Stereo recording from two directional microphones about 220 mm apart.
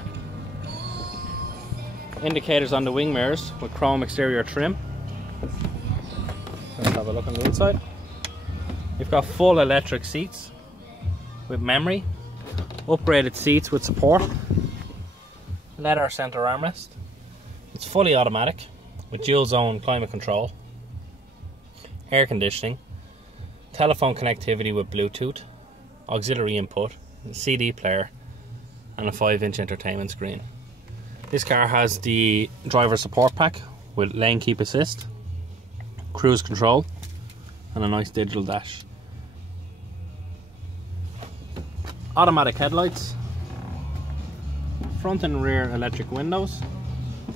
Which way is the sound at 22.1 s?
25° right (ahead or behind).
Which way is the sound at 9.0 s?
5° right (ahead or behind).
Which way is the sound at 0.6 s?
50° right (ahead or behind).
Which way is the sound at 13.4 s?
10° right (ahead or behind).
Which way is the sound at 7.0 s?
20° right (ahead or behind).